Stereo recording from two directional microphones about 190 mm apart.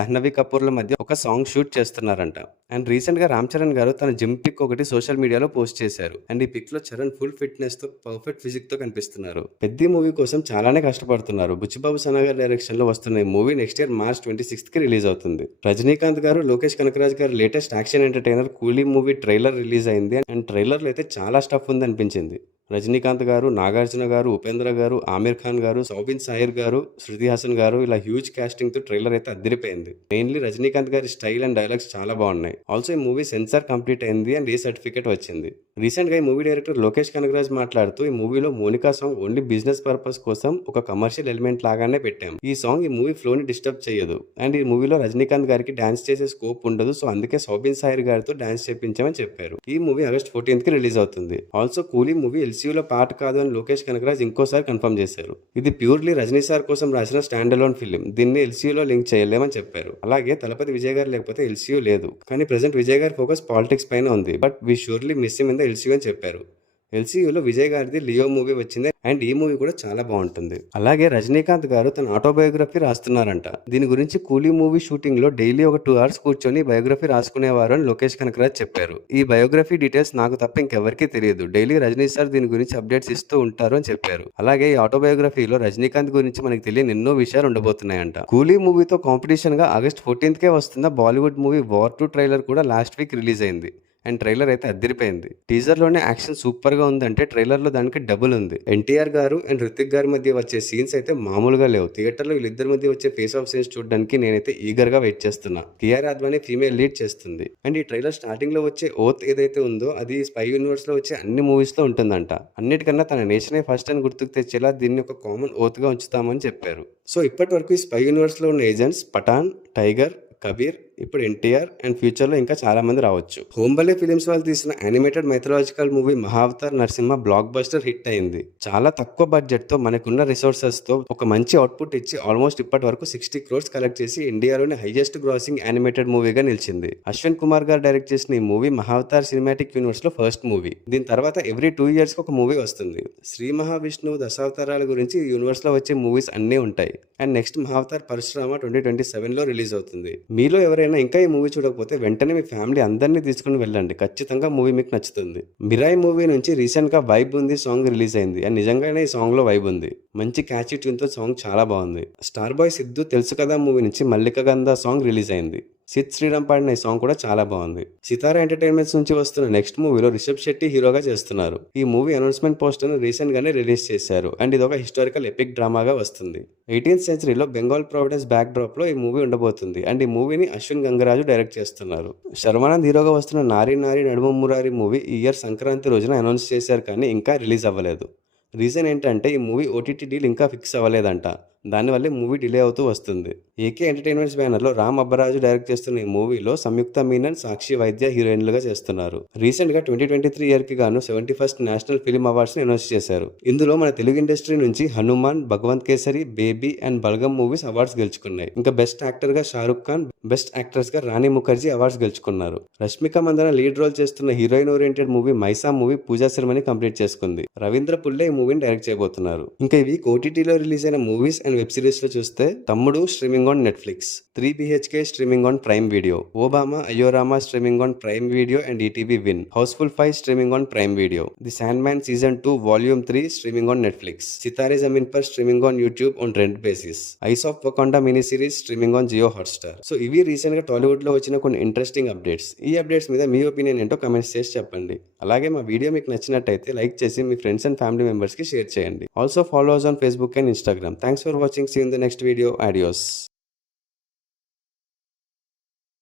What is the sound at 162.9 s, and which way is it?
Speech, 35° left (ahead or behind).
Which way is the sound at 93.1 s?
50° left (ahead or behind).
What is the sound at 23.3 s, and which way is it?
A man's voice, 45° left (ahead or behind).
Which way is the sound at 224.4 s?
40° left (ahead or behind).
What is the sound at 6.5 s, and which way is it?
Speech, centre (ahead or behind).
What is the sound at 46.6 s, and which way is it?
A man's voice, 40° left (ahead or behind).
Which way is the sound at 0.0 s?
50° left (ahead or behind).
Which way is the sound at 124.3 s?
45° left (ahead or behind).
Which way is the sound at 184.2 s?
25° left (ahead or behind).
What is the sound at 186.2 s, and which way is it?
Speech, 40° left (ahead or behind).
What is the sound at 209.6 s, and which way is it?
Speech, 35° left (ahead or behind).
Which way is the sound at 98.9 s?
Centre (ahead or behind).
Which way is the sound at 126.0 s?
45° left (ahead or behind).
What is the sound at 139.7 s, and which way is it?
Speech, 40° left (ahead or behind).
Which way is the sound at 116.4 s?
50° left (ahead or behind).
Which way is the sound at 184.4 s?
40° left (ahead or behind).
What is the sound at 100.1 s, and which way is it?
Speech, 40° left (ahead or behind).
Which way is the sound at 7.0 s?
50° left (ahead or behind).